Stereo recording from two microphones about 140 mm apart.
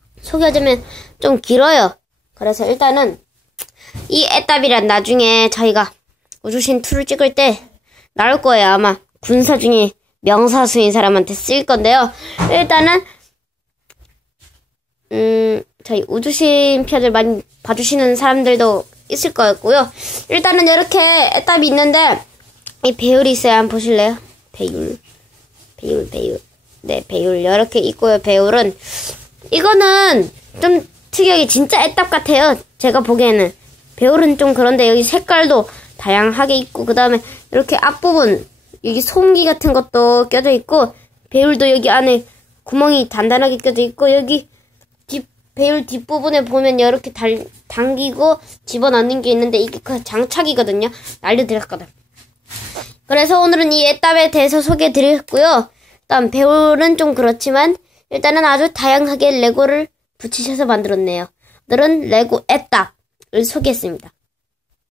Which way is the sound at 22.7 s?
5° left (ahead or behind).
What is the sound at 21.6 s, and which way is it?
Speech, 25° left (ahead or behind).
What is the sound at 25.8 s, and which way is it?
Speech, 5° left (ahead or behind).